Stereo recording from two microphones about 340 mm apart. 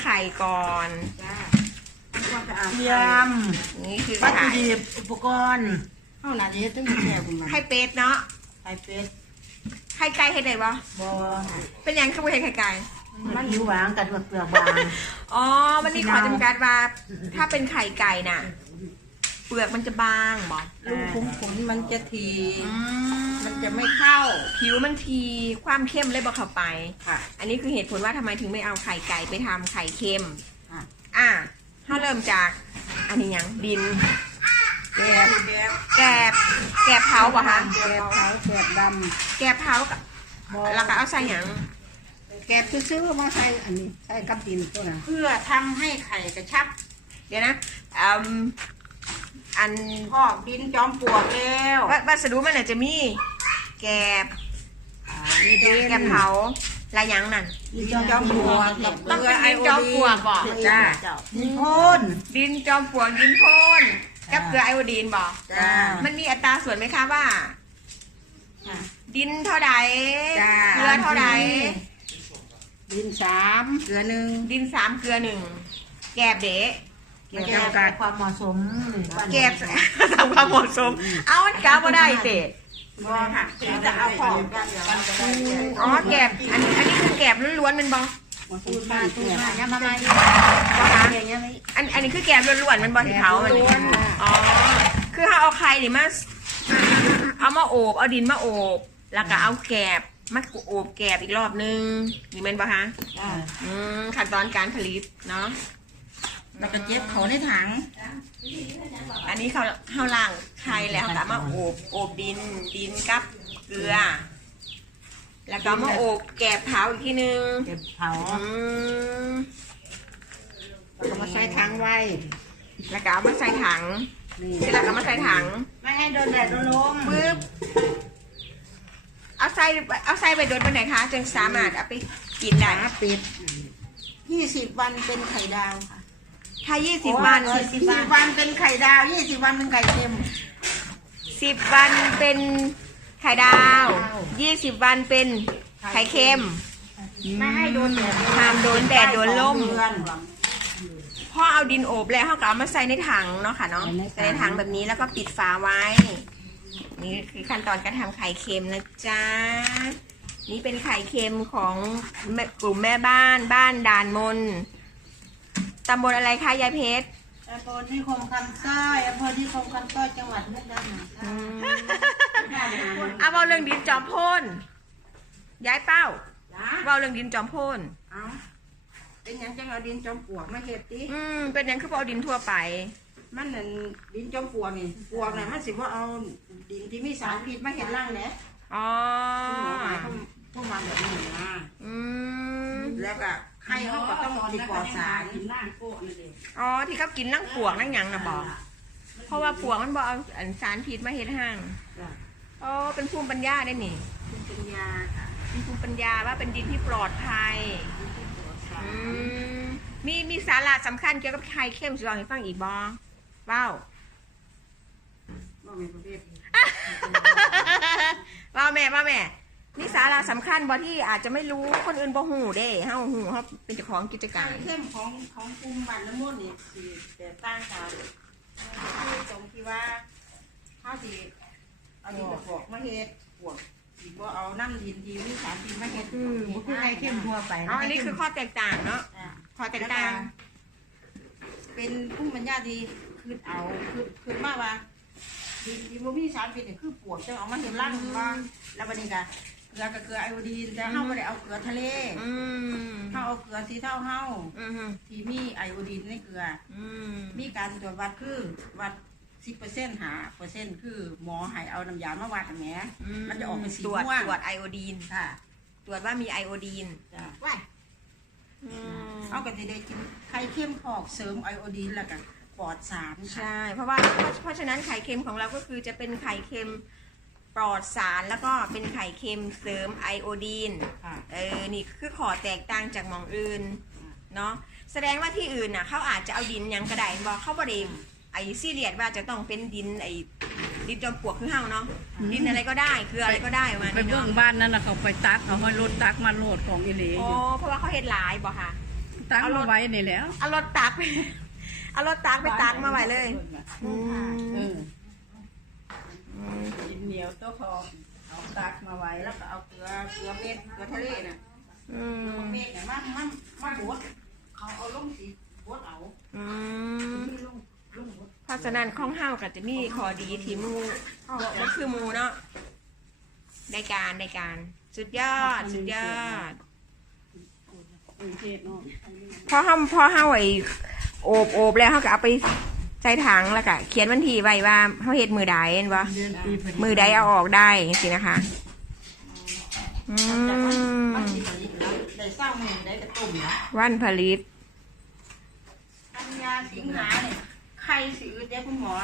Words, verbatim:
ไข่ก่อนยำนี่คือวัตถุดิบอุปกรณ์ข้าวหน้าเด็ดต้องมีแก้วคุณมาไข่เป็ดเนาะไข่เป็ดไข่ไก่ให้ได้ปะบ่เป็นยังเขาไม่ให้ไข่ไก่มันหิวหวานกันเปลือกบางอ๋อมันมีข้อจำกัดว่าถ้าเป็นไข่ไก่น่ะเปลือกมันจะบางบ่ลูกคุ้มขุนมันจะทีมันจะไม่เข้าผิวมันทีความเข้มเลยบ่เข้าไปค่ะอันนี้คือเหตุผลว่าทำไมถึงไม่เอาไข่ไก่ไปทำไข่เค็มอ่ะถ้าเริ่มจากอันนี้ยังดินแกบแกบแกบเผาป่ะคะแกบเผาแกบดำแกบเผาแล้วก็เอาใส่ยังแกบซื้อๆมาใส่อันนี้ใส่กับดินตัวนั้นเพื่อทำให้ไข่กระชับเดี๋ยวนะอันพอกดินจอมปลวกแล้ววัสดุมันอาจจะมีแกบแกบเผาลายยังนั่นดินจอมปลวกต้องเป็นดินจอมปลวกบอกจ้าดินโพนดินจอมปลวกดินโพนกับเกลือไอโอดีนบอกมันมีอัตราส่วนไหมคะว่าดินเท่าใดเกลือเท่าใดดินสามเกลือหนึ่งดินสามเกลือหนึ่งแกบเดะมันจะการความเหมาะสมแกบทำความเหมาะสมเอาอันกาบ่ได้เสร็จบ่ค่ะจะเอาของอ๋อแกบอันนี้อันนี้คือแกบล้วนๆมันบอพูดมาพูดมาเนี่ยมามาเนี่ยอันอันนี้คือแกบล้วนๆมันบอที่เขามันอ๋อคือเขาเอาไข่นี่มาเอามาโอบเอาดินมาโอบแล้วก็เอาแกบมาโอบแกบอีกรอบนึงนี่เป็นปะคะอืมขั้นตอนการผลิตเนาะแล้วก็เจ็บเขาในถังอันนี้เขาเขาล้างไข่แล้วเขามาโอบโอบดินดินกับเกลือแล้วก็มาโอบแกบเผาอีกทีนึงแกบเผาแล้วก็มาใส่ถังไว้แล้วก็เอามาใส่ถังเสร็จแล้วก็มาใส่ถังไม่ให้โดนแดดโดนลมปึ๊บเอาใส่เอาใส่ไปโดนไปไหนคะจึงสามารถเอาไปกินได้ปิดยี่สิบวันเป็นไข่ดาวค่ะถ้ายี่สิบวันสิบวันเป็นไข่ดาวยี่สิบวันเป็นไข่เค็มสิบวันเป็นไข่ดาวยี่สิบวันเป็นไข่เค็มไม่ให้โดนแดดห้ามโดนแดดโดนลมพอเอาดินโอบแล้วเขาก็เอามาใส่ในถังเนาะค่ะเนาะใส่ในถังแบบนี้แล้วก็ปิดฝาไว้นี่คือขั้นตอนการทำไข่เค็มนะจ๊ะนี่เป็นไข่เค็มของกลุ่มแม่บ้านบ้านด่านมนตำบลอะไรคะยายเพชรตำบลที่คงคำสร้อยอำเภอที่คงคำสร้อยจังหวัดมุกดาหารเอาเอาเรื่องดินจอมโพนย้ายเป้าเอาเรื่องดินจอมโพน เป็นยังจังเอาดินจอมปลวกมาเฮ็ดติอืมเป็นยังคือเอาดินทั่วไปมันนั่นดินจอมปลวกนี่ปลวกน่ะมันสิว่าเอาดินที่มีสารพิษมาเฮ็ดร่างแหละอ๋อพวกมันแบบนี้นะอืมแล้วก็ไข่เขาก็ต้องติดปลอดสารอ๋อที่เขากินนั่งปลวกนั่งหยังนะบอกเพราะว่าปลวกมันบอกเอาสารพิษมาเฮ็ดห้างอ๋อเป็นภูมิปัญญาได้นี่ภูมิปัญญาค่ะเป็นภูมิปัญญาว่าเป็นดินที่ปลอดภัยอืมมีมีสาระสำคัญเกี่ยวกับไข่เข้มสิลองให้ฟังอีกบ้างว้าวว้าวแม่ประเภทว้าวแม่ว้าวแม่มีสาระสำคัญบ่ที่อาจจะไม่รู้คนอื่นบ่หูเด้เฮาหูเฮาเป็นเจ้าของกิจการไข่เข้มของของกลุ่มบ้านน้ำมนต์นี่สิแต่ต่างกันคือตรงที่ว่าเฮาสิเอาดินปลวกมาเฮ็ดปลวกอีกว่าเอาน้ำดินดีมีสารพิษมาเฮ็ดอืมคือไข่เข้มทั่วไปอ๋ออันนี้คือข้อแตกต่างเนาะข้อแตกต่างเป็นภูมิปัญญาที่คือเอาคือคือมาว่าดินดีบ่มีสารพิษนี่คือปลวกจะเอามาเฮ็ดรังว่าแล้วบัดนี้ก็เกลือกับเกลือไอโอดีนแต่เฮาไม่ได้เอาเกลือทะเลเฮาเอาเกลือสีเท่าเฮาที่มีไอโอดีนในเกลือมีการตรวจวัดคือวัดสิบเปอร์เซ็นต์หาเปอร์เซ็นต์คือหมอให้เอาน้ำยามาวัดแหมมันจะออกเป็นสีม่วงตรวจไอโอดีนค่ะตรวจว่ามีไอโอดีนจ้ะว้ายเอากันได้กินไข่เค็มพอกเสริมไอโอดีนแล้วกันปลอดสารใช่เพราะว่าเพราะฉะนั้นไข่เค็มของเราก็คือจะเป็นไข่เค็มปลอดสารแล้วก็เป็นไข่เค็มเสริมไอโอดีนเออนี่คือขอแตกต่างจากหม่องอื่นเนาะแสดงว่าที่อื่นน่ะเขาอาจจะเอาดินยังกระไดบอกเขาบริไอซีเรียสว่าจะต้องเป็นดินไอดินจอมปลวกคือเฮาเนาะดินอะไรก็ได้คืออะไรก็ได้มาไปเบื้องบ้านนั่นนะเขาไปตักเขามารถตักมาโหลดของอิเลอ๋อเพราะว่าเขาเฮ็ดหลายบ่ค่ะตักมาไว้นี่แล้วเอารถตักไปเอารถตักไปตักมาไว้เลยอืมดินเหนียวตัวคอเอาตักมาไว้แล้วก็เอาเกลือเกลือเม็ดเกลือทะเลน่ะอืมเม็ดเนี่ยมามามาบดเขาเอาลงสีบดเอาอืมเพราะฉะนั้นข้องเฮาก็จะมีข้อดีที่มูก็คือมูเนาะได้การได้การสุดยอดสุดยอดพอเฮาพอเฮาไอโอบโอบแล้วเขาก็เอาไปใส่ถังแล้วก็เขียนวันที่ไว้ว่าเขาเฮ็ดมือใดเห็นปะมือใดเอาออกได้จริงนะคะอืมวันผลิตกันยาสิงหาเนี่ยใครสิอืดได้คุณหมอ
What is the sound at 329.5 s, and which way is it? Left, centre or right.
A woman's voice, centre.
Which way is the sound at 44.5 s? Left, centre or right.
Left.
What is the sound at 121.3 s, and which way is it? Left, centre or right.
A woman's voice, centre.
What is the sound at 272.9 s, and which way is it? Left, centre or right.
A woman's voice, centre.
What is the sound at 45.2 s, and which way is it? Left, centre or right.
A woman's voice, centre.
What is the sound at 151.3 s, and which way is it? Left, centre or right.
A woman's voice, centre.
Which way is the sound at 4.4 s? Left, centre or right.
Centre.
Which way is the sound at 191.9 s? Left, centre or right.
Centre.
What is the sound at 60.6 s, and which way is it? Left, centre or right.
A woman's voice, left.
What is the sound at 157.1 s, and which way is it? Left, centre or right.
A woman's voice, centre.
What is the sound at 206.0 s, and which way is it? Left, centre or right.
A woman's voice, centre.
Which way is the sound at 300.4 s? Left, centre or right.
Centre.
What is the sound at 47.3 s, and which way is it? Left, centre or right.
Speech, centre.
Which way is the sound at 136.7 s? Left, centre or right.
Centre.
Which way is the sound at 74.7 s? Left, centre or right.
Centre.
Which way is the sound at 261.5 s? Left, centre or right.
Centre.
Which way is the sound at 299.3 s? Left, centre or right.
Right.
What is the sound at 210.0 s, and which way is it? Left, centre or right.
A woman's voice, centre.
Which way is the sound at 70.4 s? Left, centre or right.
Left.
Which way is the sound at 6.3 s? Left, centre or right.
Centre.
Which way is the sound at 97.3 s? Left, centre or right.
Centre.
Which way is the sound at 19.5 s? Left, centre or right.
Centre.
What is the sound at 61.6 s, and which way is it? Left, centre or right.
Speech, centre.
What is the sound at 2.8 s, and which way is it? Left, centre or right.
Speech, centre.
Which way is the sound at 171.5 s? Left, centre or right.
Centre.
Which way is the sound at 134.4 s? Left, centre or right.
Centre.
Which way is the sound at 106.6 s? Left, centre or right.
Left.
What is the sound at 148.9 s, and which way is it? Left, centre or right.
A woman's voice, centre.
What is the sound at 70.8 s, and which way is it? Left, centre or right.
A woman's voice, centre.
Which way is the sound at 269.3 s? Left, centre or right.
Centre.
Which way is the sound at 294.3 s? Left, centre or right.
Right.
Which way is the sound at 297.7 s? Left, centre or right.
Centre.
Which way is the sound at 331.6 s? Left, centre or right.
Centre.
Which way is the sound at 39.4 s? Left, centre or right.
Centre.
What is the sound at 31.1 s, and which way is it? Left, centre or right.
Quack, centre.